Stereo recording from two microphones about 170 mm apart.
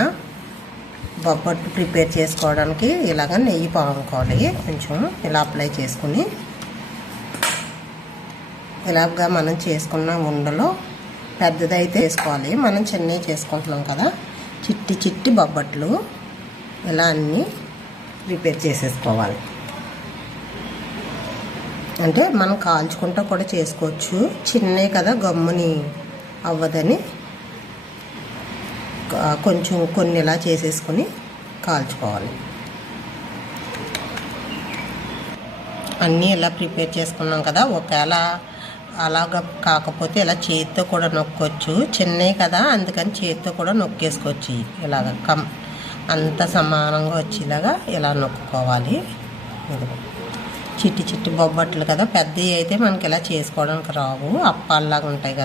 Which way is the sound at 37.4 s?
35° left (ahead or behind).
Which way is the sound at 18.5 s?
15° left (ahead or behind).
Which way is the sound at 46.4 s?
30° left (ahead or behind).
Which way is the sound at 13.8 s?
35° left (ahead or behind).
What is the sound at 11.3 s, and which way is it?
A woman's voice, 20° left (ahead or behind).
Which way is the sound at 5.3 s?
15° left (ahead or behind).